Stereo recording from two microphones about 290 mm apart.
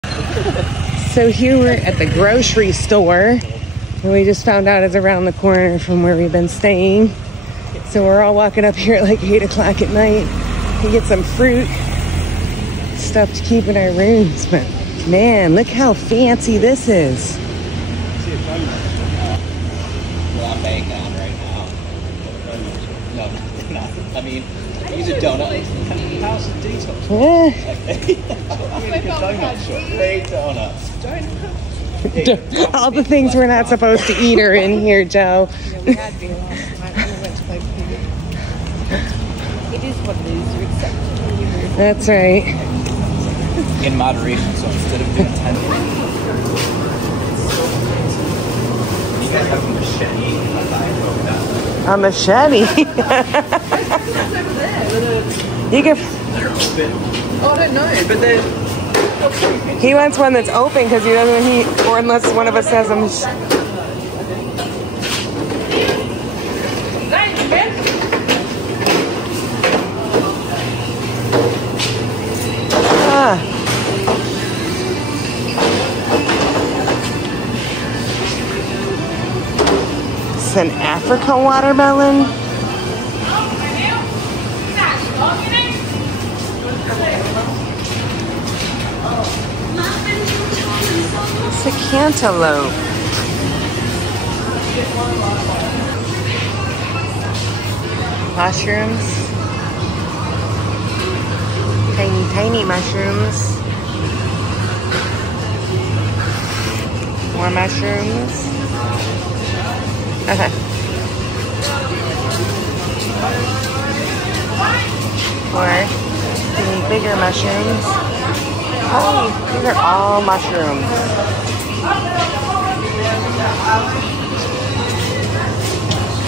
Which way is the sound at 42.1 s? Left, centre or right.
Left.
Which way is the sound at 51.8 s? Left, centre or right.
Centre.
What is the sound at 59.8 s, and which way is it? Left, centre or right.
Speech, centre.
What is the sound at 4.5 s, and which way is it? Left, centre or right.
Speech, left.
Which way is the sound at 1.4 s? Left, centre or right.
Left.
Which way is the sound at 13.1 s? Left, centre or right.
Left.